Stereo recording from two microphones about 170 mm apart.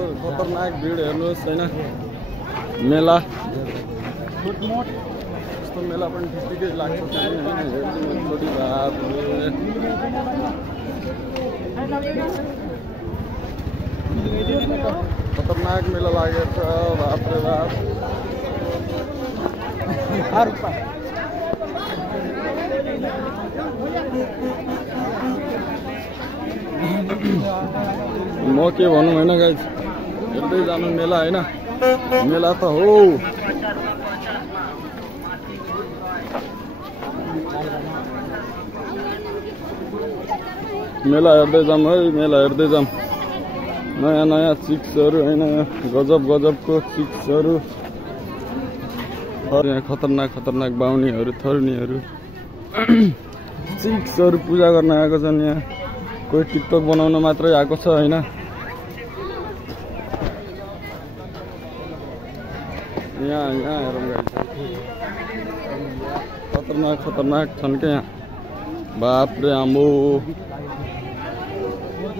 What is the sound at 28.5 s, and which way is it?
Speech, 5° left (ahead or behind).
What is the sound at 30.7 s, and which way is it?
Speech, 5° right (ahead or behind).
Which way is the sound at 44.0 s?
Centre (ahead or behind).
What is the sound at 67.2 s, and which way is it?
Speech, 10° right (ahead or behind).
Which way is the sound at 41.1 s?
10° left (ahead or behind).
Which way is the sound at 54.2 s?
10° left (ahead or behind).